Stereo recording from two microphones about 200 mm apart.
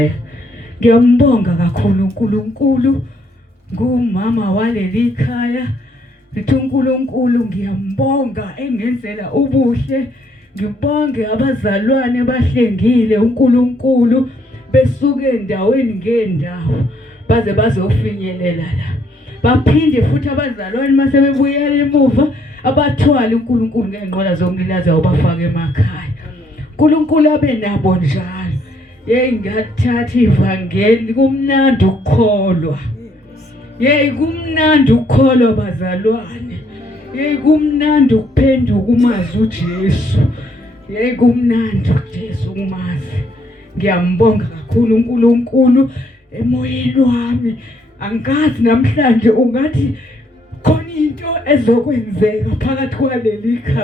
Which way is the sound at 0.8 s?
45° left (ahead or behind).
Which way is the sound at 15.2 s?
45° left (ahead or behind).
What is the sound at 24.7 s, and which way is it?
Speech, 40° left (ahead or behind).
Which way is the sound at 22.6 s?
40° left (ahead or behind).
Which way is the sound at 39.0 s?
40° left (ahead or behind).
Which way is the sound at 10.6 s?
40° left (ahead or behind).